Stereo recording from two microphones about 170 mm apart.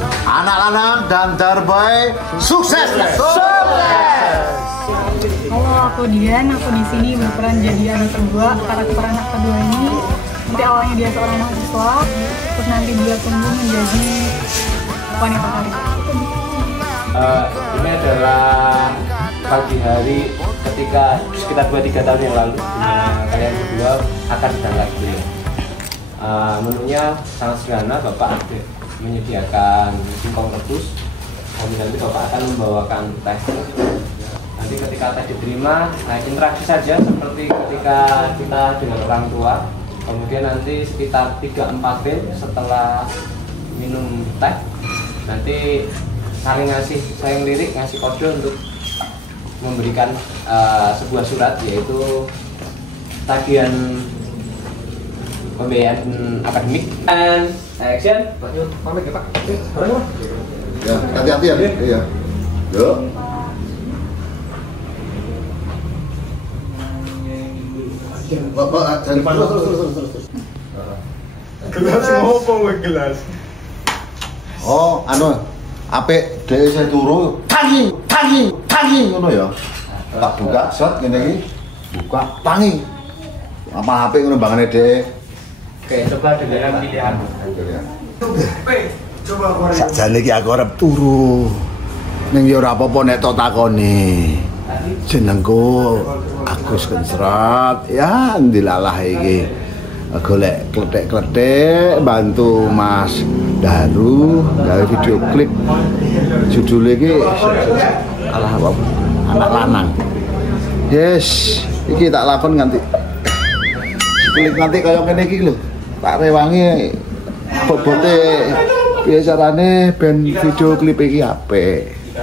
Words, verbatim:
Anak-anak dan Darbai sukses. Sukses. Halo, aku Dian. Aku di sini berperan jadi anak kedua. Karakter anak kedua ini nanti awalnya dia seorang mahasiswa, terus nanti dia tumbuh menjadi wanita karir. Uh, ini adalah pagi hari ketika sekitar dua tiga tahun yang lalu uh, kalian berdua akan berangkat kuliah. Uh, menunya sangat sederhana, Bapak Ade menyediakan singkong rebus, kemudian nanti Bapak akan membawakan teh. Nanti ketika teh diterima, nah interaksi saja seperti ketika kita dengan orang tua. Kemudian nanti sekitar tiga sampai empat menit setelah minum teh, nanti saling ngasih, saling lirik, ngasih kode untuk memberikan uh, sebuah surat, yaitu tagihan pembiayaan akademik. And action. Pak Yun, pamit ya Pak. Ya, hati-hati ya. Iya. Yuk. Bapak, jangan terus terus terus terus. Gelas ngopo kowe gelas? Oh, anu, apik dhewe saya turu, tangi, tangi, tangi ngono ya. Tak buka shot ngene iki. Buka, tangi. Apa H P ngono bangane dhewe. Oke, coba dengan pilihan. P, coba kowe. Sakjane iki aku arep turu. Ning ya ora apa-apa nek tok takoni. Jenengku Agus Kensrat, ya ndilalah iki golek kletek-kletek bantu Mas Daru gawe video klip judulnya iki alah apa anak lanang. Yes, iki tak lakon nganti klip nanti kaya ngene iki lho. Tak rewangi bobote piye carane ben video klip iki apik.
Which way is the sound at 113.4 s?
Centre (ahead or behind).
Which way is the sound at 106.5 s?
5° left (ahead or behind).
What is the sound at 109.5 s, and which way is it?
Speech, 5° left (ahead or behind).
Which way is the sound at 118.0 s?
5° left (ahead or behind).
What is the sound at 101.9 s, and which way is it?
Speech, 5° left (ahead or behind).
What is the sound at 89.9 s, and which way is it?
A man's voice, 15° left (ahead or behind).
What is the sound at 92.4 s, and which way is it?
Speech, 5° left (ahead or behind).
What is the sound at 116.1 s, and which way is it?
Speech, centre (ahead or behind).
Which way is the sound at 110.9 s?
5° left (ahead or behind).